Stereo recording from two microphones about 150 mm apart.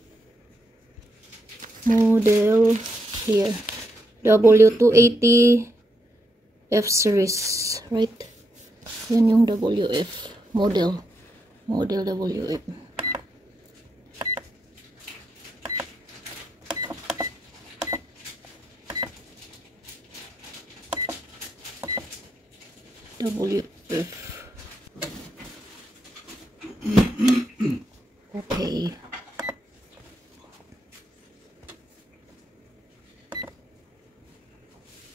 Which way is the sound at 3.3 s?
20° right (ahead or behind).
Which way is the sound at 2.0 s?
15° right (ahead or behind).